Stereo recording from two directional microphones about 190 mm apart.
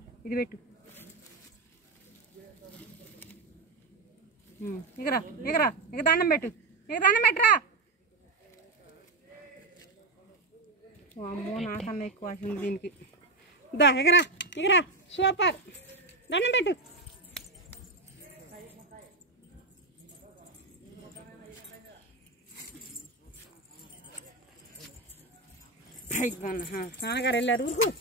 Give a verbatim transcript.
ఇది పెట్టు ఇకరా ఇకరా ఇక దండం పెట్టు ఇక దండం పెట్టరా అమ్మో నాకన్నా ఎక్కువ వచ్చింది దీనికి దా ఎగరా ఎగరా సూపర్ దండం పెట్టు నాన్నగారు వెళ్ళారు ఊరుకు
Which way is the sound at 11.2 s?
25° left (ahead or behind).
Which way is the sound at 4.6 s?
50° left (ahead or behind).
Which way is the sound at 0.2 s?
50° left (ahead or behind).